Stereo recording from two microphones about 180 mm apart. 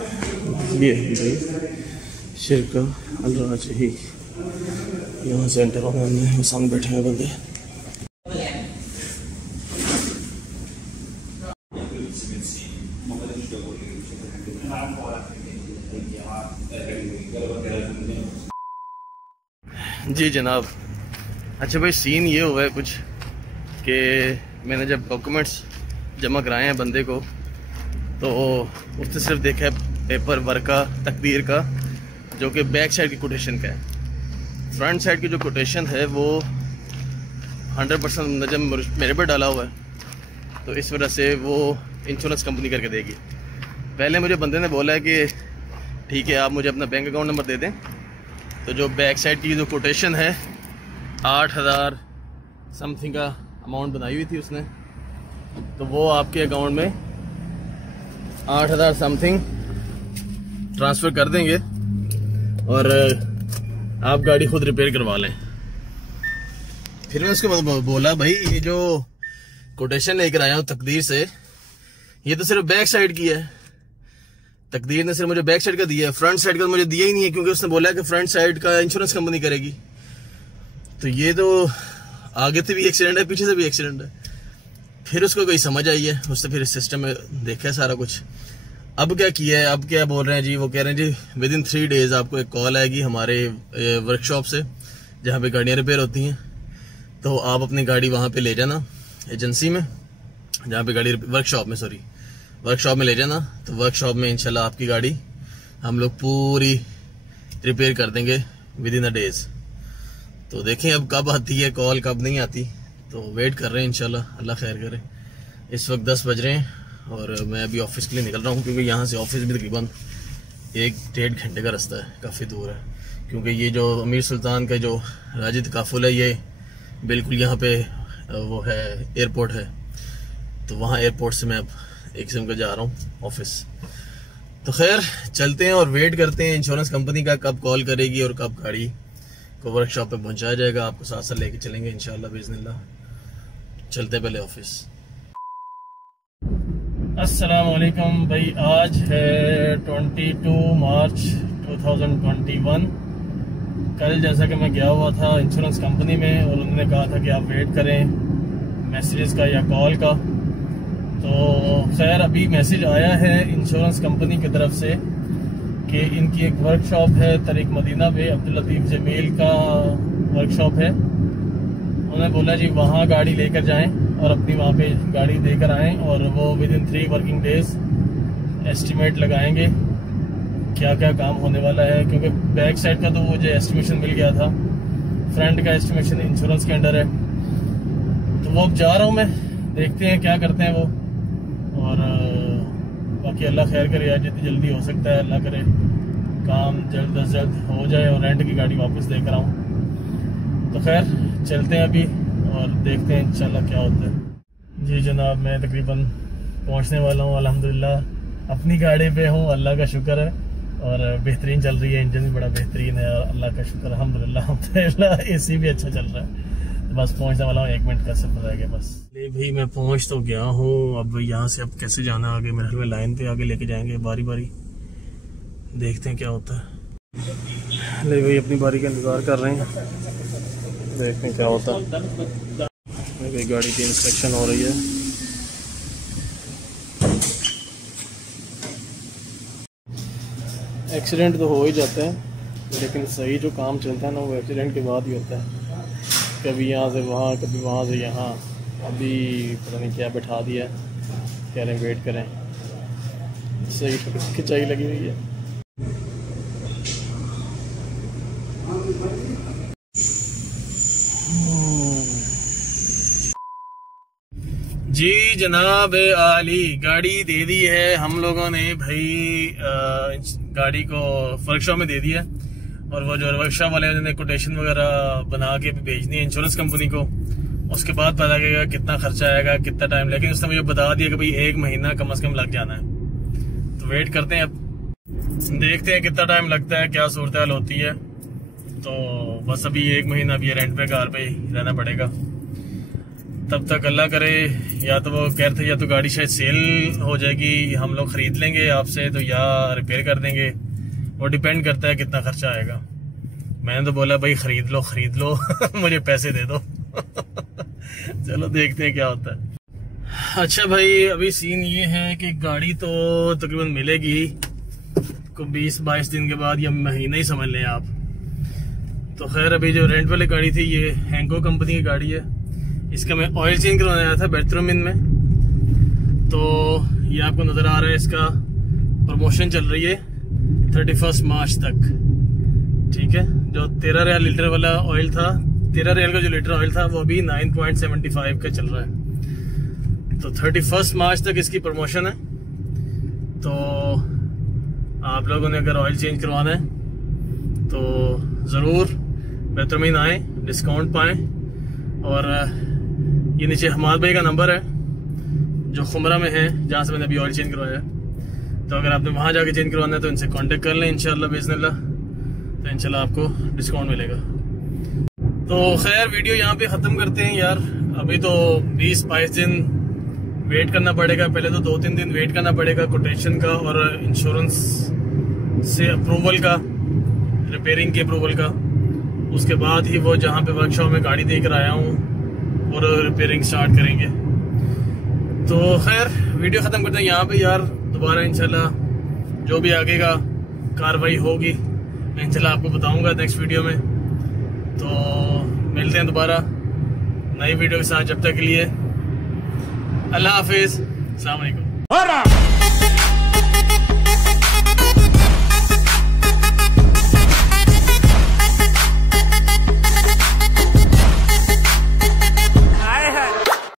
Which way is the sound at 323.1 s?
Centre (ahead or behind).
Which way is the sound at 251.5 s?
5° left (ahead or behind).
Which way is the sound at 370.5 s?
5° left (ahead or behind).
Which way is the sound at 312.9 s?
5° left (ahead or behind).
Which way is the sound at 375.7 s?
10° left (ahead or behind).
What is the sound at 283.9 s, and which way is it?
Speech, centre (ahead or behind).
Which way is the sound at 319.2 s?
10° left (ahead or behind).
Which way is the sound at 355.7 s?
Centre (ahead or behind).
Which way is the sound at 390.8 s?
10° left (ahead or behind).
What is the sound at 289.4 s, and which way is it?
Speech, centre (ahead or behind).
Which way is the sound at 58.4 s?
25° right (ahead or behind).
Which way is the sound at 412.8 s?
10° right (ahead or behind).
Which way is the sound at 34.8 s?
5° left (ahead or behind).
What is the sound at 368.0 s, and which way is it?
Speech, 5° left (ahead or behind).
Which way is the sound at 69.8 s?
Centre (ahead or behind).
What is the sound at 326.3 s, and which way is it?
Speech, 5° left (ahead or behind).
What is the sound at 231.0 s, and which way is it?
Speech, 20° left (ahead or behind).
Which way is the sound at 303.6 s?
5° left (ahead or behind).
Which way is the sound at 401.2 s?
Centre (ahead or behind).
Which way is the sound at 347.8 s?
5° left (ahead or behind).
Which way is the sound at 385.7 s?
5° left (ahead or behind).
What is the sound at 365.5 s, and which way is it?
Speech, 5° left (ahead or behind).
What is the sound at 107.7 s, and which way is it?
Speech, centre (ahead or behind).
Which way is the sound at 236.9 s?
5° left (ahead or behind).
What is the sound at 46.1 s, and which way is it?
A man's voice, centre (ahead or behind).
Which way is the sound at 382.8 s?
5° left (ahead or behind).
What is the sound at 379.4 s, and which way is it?
Speech, 5° left (ahead or behind).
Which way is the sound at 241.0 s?
Centre (ahead or behind).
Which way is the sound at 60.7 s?
Centre (ahead or behind).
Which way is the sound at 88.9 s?
5° left (ahead or behind).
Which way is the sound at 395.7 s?
5° left (ahead or behind).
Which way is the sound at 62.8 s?
5° right (ahead or behind).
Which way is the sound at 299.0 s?
5° left (ahead or behind).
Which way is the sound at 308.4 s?
Centre (ahead or behind).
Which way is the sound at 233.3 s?
5° right (ahead or behind).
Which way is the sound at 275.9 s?
5° left (ahead or behind).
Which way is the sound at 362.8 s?
Centre (ahead or behind).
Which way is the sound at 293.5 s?
5° left (ahead or behind).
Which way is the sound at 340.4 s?
Centre (ahead or behind).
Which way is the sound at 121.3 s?
Centre (ahead or behind).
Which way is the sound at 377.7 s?
Centre (ahead or behind).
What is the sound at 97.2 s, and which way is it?
Speech, 5° left (ahead or behind).